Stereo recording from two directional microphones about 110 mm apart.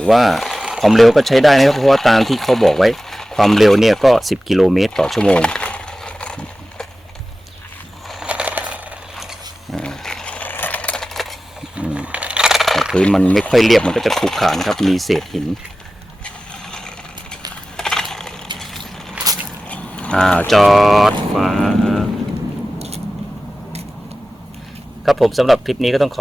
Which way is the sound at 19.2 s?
10° right (ahead or behind).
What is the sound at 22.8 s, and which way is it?
Biting, 70° right (ahead or behind).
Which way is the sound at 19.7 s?
10° left (ahead or behind).